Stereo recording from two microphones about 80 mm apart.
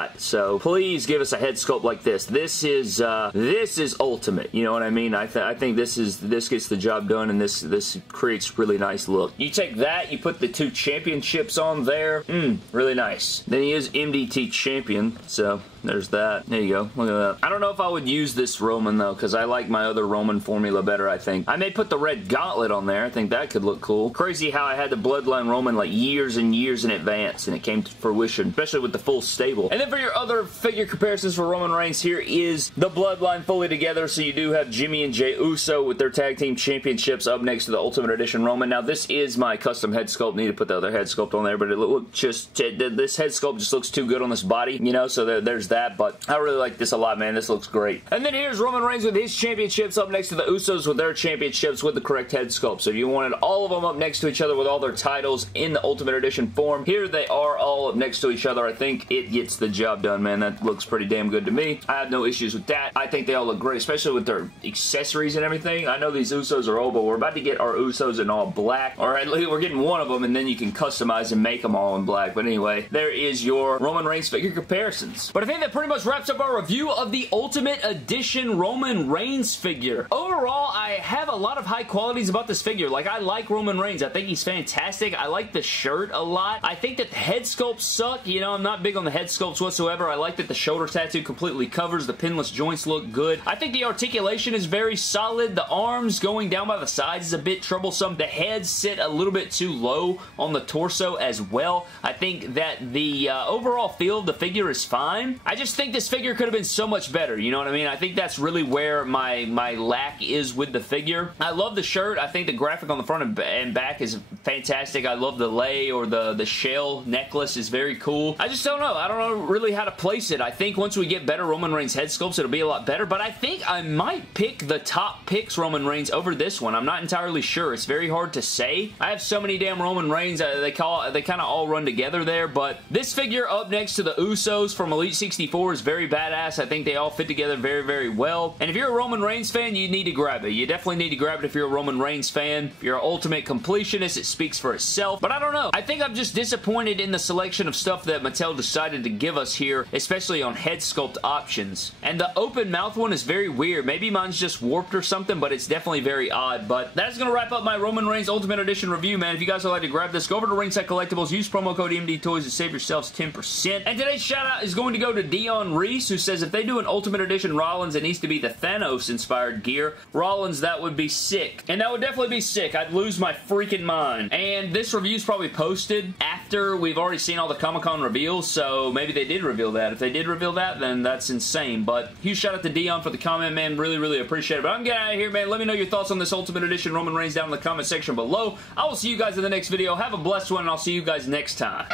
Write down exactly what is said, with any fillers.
So please give us a head sculpt like this. This is uh, this is ultimate. You know what I mean? I, th I think this is this gets the job done, and this this creates really nice look. You take that, you put the two championships on there. Mmm, really nice. Then he is M D T champion, so there's that. There you go. Look at that. I don't know if I would use this Roman though, because I like my other Roman formula better, I think. I may put the red gauntlet on there. I think that could look cool. Crazy how I had the Bloodline Roman like years and years in advance, and it came to fruition, especially with the full stable. And then for your other figure comparisons for Roman Reigns, here is the Bloodline fully together. So you do have Jimmy and Jey Uso with their tag team championships up next to the Ultimate Edition Roman. Now this is my custom head sculpt. Need to put the other head sculpt on there, but it look just it, this head sculpt just looks too good on this body, you know. So there, there's that. But I really like this a lot, man. This looks great. And then here's Roman Reigns with his championships up next to the Usos with their championships with the correct head sculpt. So if you wanted all of them up next to each other with all their titles in the Ultimate Edition form, here they are all up next to each other. I think it gets the job done, man. That looks pretty damn good to me. I have no issues with that. I think they all look great, especially with their accessories and everything. I know these Usos are old, but we're about to get our Usos in all black. Or at least we're getting one of them, and then you can customize and make them all in black. But anyway, there is your Roman Reigns figure comparisons. But I think that pretty much wraps up our review of the Ultimate Edition Roman Reigns figure. Overall, I have a lot of high qualities about this figure. Like, I like Roman Reigns. I think he's fantastic. I like the shirt a lot. I think that the head sculpts suck. You know, I'm not big on the head sculpts whatsoever. I like that the shoulder tattoo completely covers. The pinless joints look good. I think the articulation is very solid. The arms going down by the sides is a bit troublesome. The heads sit a little bit too low on the torso as well. I think that the uh, overall feel of the figure is fine. I just think this figure could have been so much better. You know what I mean? I think that's really where my, my lack is with the figure. I love the shirt. I think the graphic on the front and back is fantastic. I love the lei or the, the shell necklace is very cool. I just don't know. I don't know really how to place it. I think once we get better Roman Reigns head sculpts, it'll be a lot better, but I think I might pick the top picks Roman Reigns over this one. I'm not entirely sure. It's very hard to say. I have so many damn Roman Reigns. Uh, they call they kind of all run together there, but this figure up next to the Usos from Elite sixty-four is very badass. I think they all fit together very, very well, and if you're a Roman Reigns fan, you need to grab it. You definitely need to grab it if you're a Roman Reigns fan. If you're an Ultimate Completionist, it speaks for itself, but I don't know. I think I'm just disappointed in the selection of stuff that Mattel decided to give us here, especially on head sculpt options. And the open mouth one is very weird. Maybe mine's just warped or something, but it's definitely very odd. But that's going to wrap up my Roman Reigns Ultimate Edition review, man. If you guys would like to grab this, go over to Ringside Collectibles, use promo code M D Toys to save yourselves ten percent. And today's shout out is going to go to Dion Reese, who says if they do an Ultimate Edition Rollins, it needs to be the Thanos inspired gear. Rollins, that would be sick. And that would definitely be sick. I'd lose my freaking mind. And this review's probably posted after we've already seen all the Comic-Con reveals, so maybe they did reveal that. If they did reveal that, then that's insane. But huge shout out to Dion for the comment, man. Really, really appreciate it. But I'm getting out of here, man. Let me know your thoughts on this Ultimate Edition Roman Reigns down in the comment section below. I will see you guys in the next video. Have a blessed one, and I'll see you guys next time.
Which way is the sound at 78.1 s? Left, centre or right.
Centre.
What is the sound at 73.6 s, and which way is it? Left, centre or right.
Speech, left.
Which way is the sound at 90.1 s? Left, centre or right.
Centre.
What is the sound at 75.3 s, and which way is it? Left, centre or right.
Speech, centre.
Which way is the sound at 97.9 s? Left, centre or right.
Centre.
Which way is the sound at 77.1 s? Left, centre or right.
Left.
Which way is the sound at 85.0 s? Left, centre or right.
Left.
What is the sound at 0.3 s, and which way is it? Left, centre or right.
Speech, centre.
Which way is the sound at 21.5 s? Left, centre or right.
Centre.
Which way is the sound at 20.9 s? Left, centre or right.
Left.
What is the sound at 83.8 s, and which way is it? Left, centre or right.
Speech, left.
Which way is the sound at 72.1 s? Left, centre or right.
Centre.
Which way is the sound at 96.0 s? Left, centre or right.
Centre.